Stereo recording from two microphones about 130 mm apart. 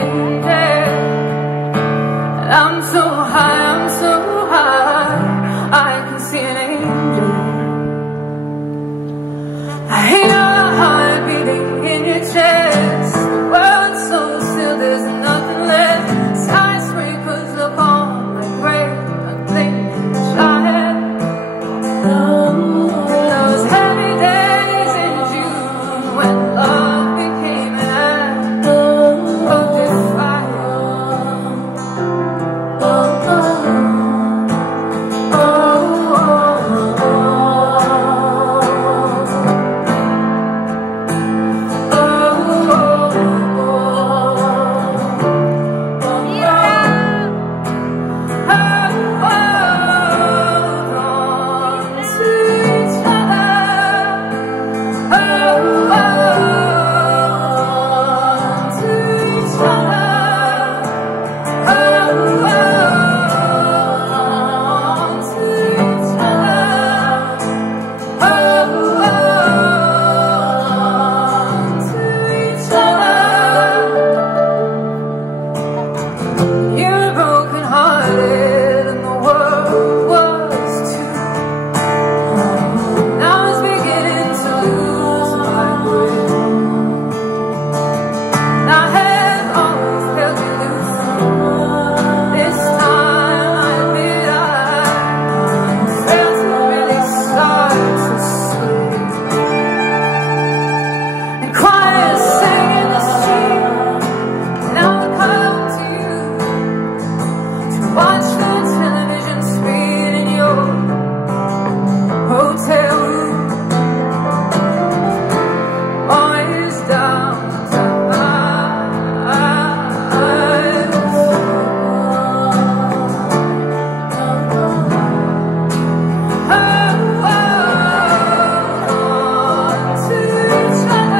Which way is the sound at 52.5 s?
20° left (ahead or behind).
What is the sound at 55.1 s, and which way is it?
Music, 15° left (ahead or behind).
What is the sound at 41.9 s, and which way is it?
Music, 15° left (ahead or behind).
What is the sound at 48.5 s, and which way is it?
Music, 15° left (ahead or behind).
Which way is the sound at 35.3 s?
20° left (ahead or behind).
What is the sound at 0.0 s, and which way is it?
Music, 15° left (ahead or behind).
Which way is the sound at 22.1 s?
15° left (ahead or behind).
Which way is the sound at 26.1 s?
20° left (ahead or behind).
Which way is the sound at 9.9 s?
20° left (ahead or behind).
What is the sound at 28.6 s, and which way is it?
Music, 20° left (ahead or behind).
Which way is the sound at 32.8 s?
20° left (ahead or behind).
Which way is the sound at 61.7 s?
15° left (ahead or behind).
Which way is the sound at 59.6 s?
15° left (ahead or behind).